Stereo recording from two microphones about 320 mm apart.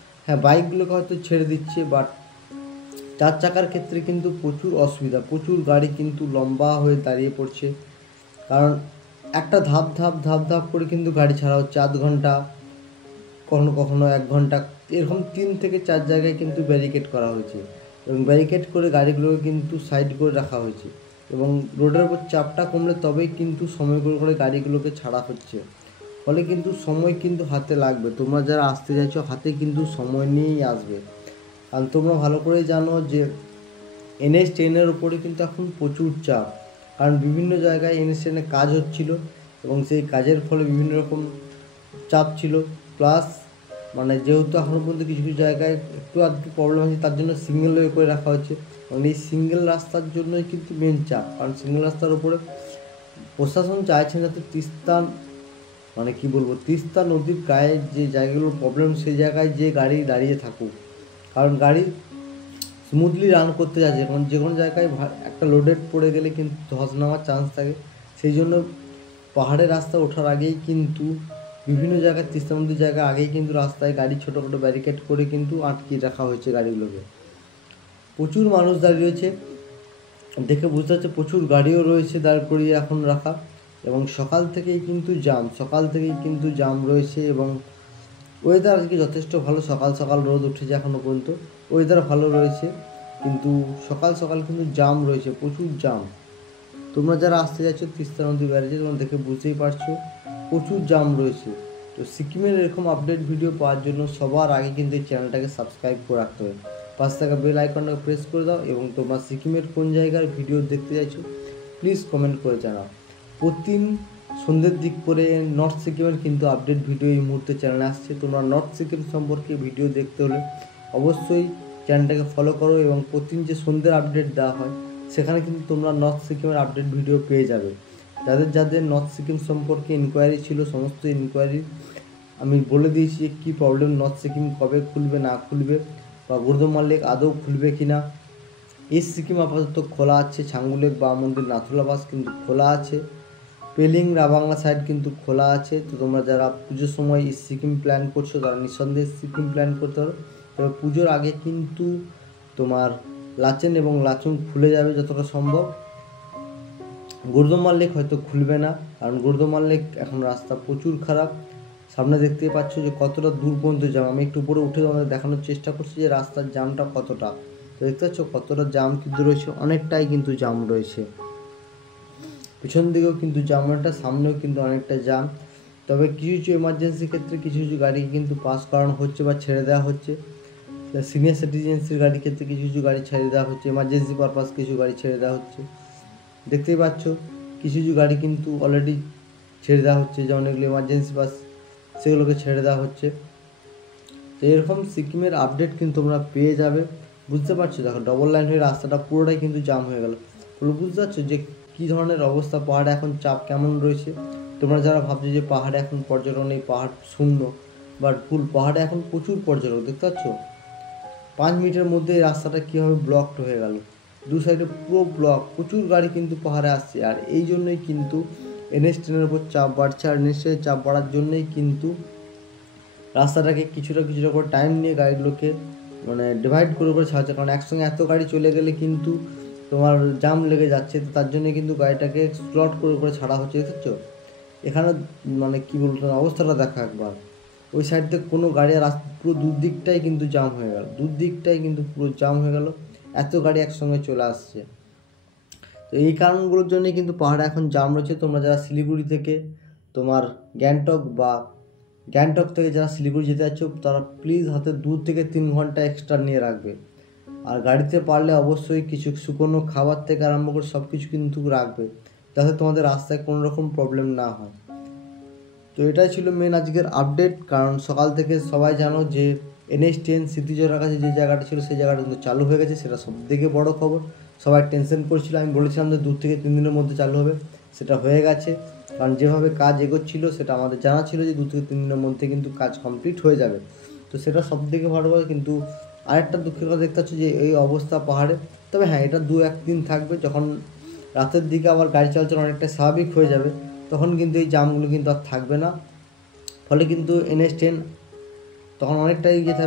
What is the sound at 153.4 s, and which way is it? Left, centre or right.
Speech, centre.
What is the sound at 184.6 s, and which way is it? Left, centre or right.
Speech, centre.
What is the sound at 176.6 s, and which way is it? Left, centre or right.
Speech, centre.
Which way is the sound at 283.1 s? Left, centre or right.
Centre.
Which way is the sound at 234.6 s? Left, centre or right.
Centre.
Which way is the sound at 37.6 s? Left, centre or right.
Centre.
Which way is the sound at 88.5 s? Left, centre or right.
Centre.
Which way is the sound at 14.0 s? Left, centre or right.
Centre.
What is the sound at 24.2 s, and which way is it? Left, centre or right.
A man's voice, centre.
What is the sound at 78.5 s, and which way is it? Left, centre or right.
A man's voice, centre.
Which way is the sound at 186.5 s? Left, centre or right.
Centre.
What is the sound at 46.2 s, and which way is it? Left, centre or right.
A man's voice, centre.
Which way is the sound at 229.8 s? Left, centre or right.
Centre.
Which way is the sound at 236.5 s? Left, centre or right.
Centre.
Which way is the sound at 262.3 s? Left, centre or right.
Centre.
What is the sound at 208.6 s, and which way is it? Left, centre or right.
Speech, centre.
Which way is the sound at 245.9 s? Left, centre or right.
Centre.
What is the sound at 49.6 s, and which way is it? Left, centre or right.
A man's voice, centre.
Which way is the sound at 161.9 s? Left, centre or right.
Centre.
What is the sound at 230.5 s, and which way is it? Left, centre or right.
Speech, centre.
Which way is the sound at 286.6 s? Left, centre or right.
Centre.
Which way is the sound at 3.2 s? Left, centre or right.
Centre.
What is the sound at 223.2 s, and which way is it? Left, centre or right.
Speech, centre.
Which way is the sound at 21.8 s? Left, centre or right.
Centre.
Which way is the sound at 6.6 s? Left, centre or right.
Centre.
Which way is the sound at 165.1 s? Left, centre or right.
Centre.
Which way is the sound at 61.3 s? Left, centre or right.
Centre.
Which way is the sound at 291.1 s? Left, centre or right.
Centre.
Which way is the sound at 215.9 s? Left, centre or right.
Centre.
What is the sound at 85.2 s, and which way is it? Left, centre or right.
A man's voice, centre.